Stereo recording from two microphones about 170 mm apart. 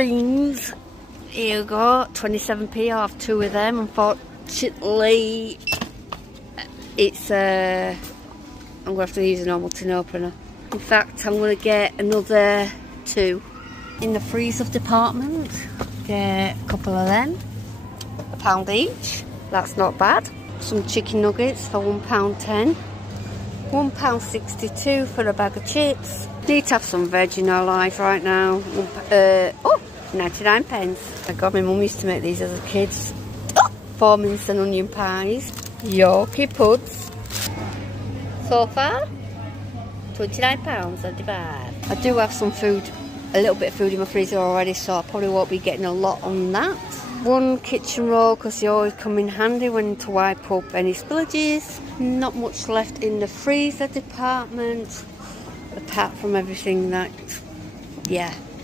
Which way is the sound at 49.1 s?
10° right (ahead or behind).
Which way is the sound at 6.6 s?
5° left (ahead or behind).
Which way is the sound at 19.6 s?
15° left (ahead or behind).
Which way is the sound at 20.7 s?
Centre (ahead or behind).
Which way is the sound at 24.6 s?
15° left (ahead or behind).